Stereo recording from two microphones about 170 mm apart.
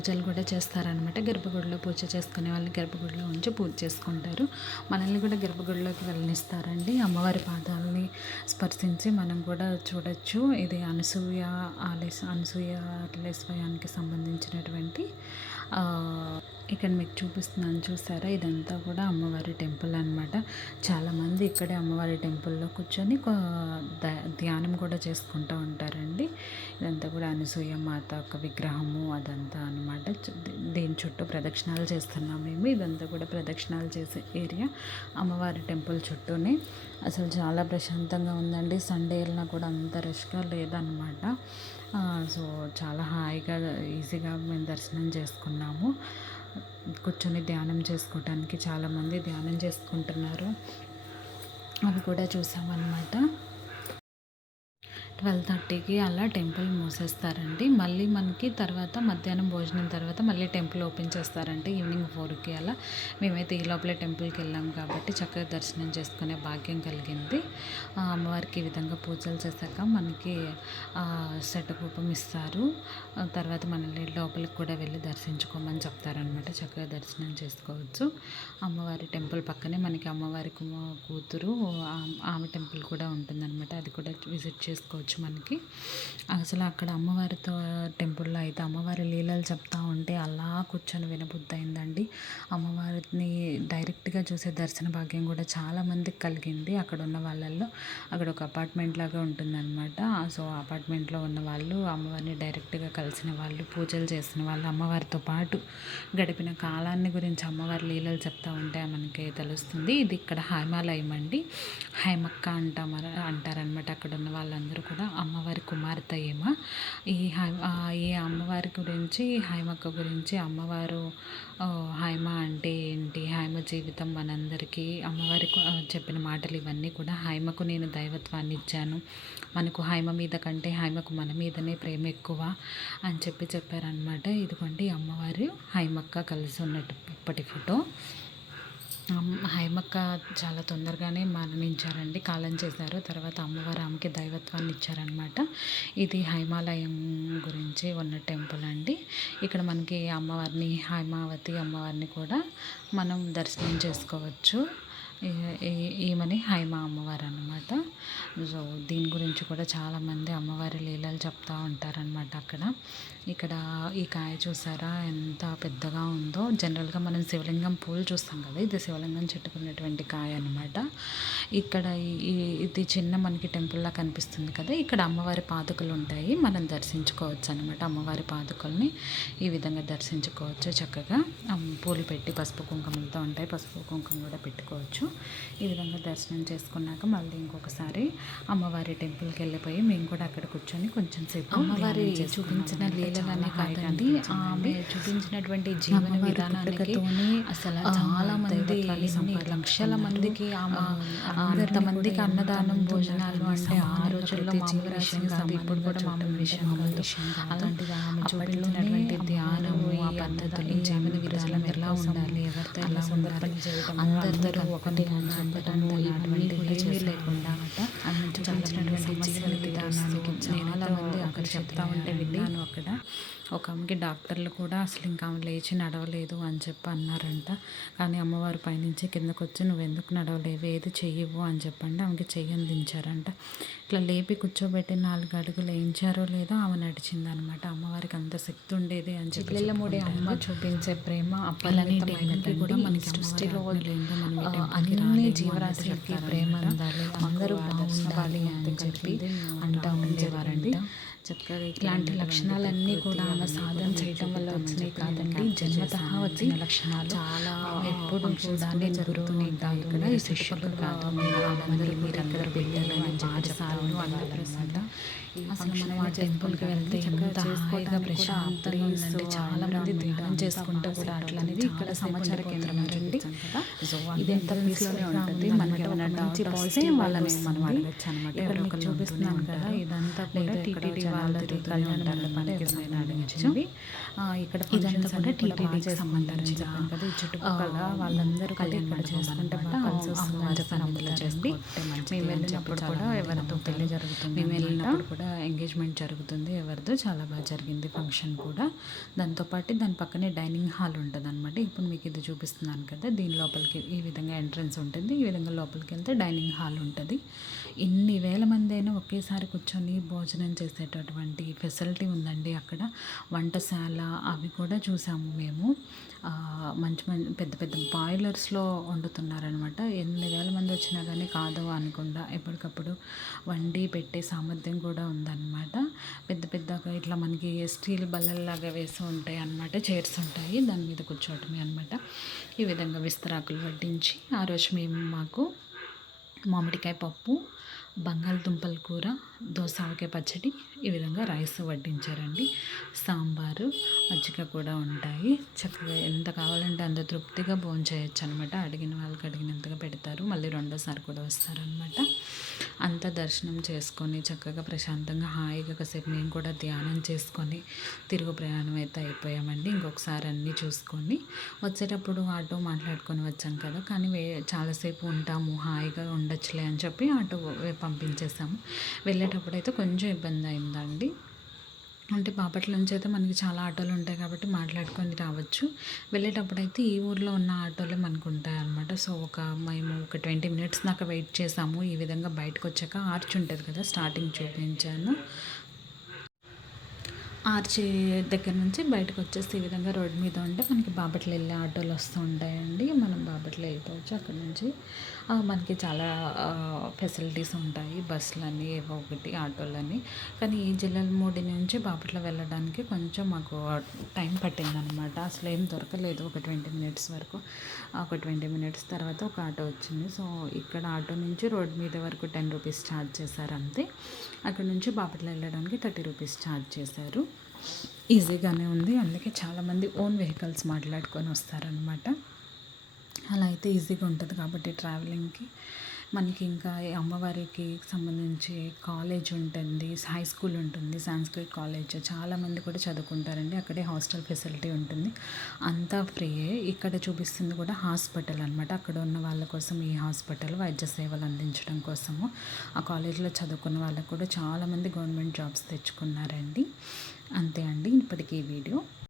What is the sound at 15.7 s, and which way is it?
Speech, 10° left (ahead or behind).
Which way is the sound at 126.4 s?
Centre (ahead or behind).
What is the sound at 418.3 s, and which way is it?
Speech, 15° left (ahead or behind).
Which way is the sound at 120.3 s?
10° left (ahead or behind).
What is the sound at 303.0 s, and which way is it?
Speech, 15° left (ahead or behind).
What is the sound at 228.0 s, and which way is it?
Speech, 20° left (ahead or behind).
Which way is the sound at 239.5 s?
15° left (ahead or behind).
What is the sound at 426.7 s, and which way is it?
A woman's voice, 15° left (ahead or behind).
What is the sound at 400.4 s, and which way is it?
Speech, 10° left (ahead or behind).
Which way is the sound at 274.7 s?
5° left (ahead or behind).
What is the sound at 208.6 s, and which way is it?
A woman's voice, 15° left (ahead or behind).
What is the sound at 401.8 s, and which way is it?
Speech, 10° left (ahead or behind).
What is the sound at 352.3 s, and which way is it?
Speech, centre (ahead or behind).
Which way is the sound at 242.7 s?
15° left (ahead or behind).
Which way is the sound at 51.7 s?
15° left (ahead or behind).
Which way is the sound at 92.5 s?
20° left (ahead or behind).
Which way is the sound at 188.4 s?
5° left (ahead or behind).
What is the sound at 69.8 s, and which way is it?
A woman's voice, 10° left (ahead or behind).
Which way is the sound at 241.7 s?
35° left (ahead or behind).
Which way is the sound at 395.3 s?
20° left (ahead or behind).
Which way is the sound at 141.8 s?
15° left (ahead or behind).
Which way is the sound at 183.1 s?
15° left (ahead or behind).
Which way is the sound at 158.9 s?
10° left (ahead or behind).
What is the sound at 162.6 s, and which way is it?
Speech, 10° left (ahead or behind).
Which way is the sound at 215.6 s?
25° left (ahead or behind).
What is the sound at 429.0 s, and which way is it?
A woman's voice, 10° left (ahead or behind).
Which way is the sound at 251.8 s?
20° left (ahead or behind).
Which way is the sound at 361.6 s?
10° left (ahead or behind).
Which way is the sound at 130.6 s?
10° left (ahead or behind).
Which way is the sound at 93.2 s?
Centre (ahead or behind).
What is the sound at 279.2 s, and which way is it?
A woman's voice, 10° left (ahead or behind).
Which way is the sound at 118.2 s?
10° left (ahead or behind).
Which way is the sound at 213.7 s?
20° left (ahead or behind).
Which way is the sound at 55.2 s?
10° left (ahead or behind).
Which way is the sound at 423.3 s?
25° left (ahead or behind).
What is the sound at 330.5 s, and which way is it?
Speech, 25° left (ahead or behind).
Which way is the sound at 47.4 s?
10° left (ahead or behind).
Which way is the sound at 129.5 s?
5° left (ahead or behind).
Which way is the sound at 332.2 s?
Centre (ahead or behind).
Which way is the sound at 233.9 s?
25° left (ahead or behind).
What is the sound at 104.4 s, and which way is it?
Speech, 15° left (ahead or behind).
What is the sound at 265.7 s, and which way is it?
A woman's voice, 10° left (ahead or behind).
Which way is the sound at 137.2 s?
5° left (ahead or behind).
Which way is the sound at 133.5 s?
10° left (ahead or behind).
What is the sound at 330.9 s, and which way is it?
Speech, 20° left (ahead or behind).